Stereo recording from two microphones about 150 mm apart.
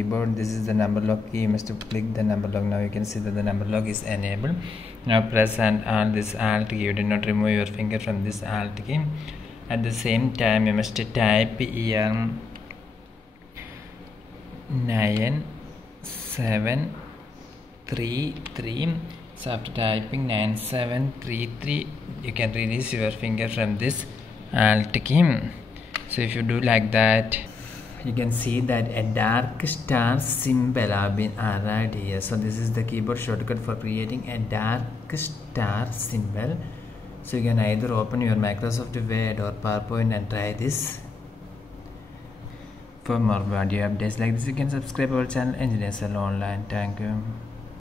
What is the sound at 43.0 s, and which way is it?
Speech, 5° left (ahead or behind).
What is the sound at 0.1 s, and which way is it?
Speech, 15° left (ahead or behind).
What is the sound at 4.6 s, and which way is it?
Speech, 35° right (ahead or behind).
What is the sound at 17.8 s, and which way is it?
Speech, 25° right (ahead or behind).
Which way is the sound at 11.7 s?
25° right (ahead or behind).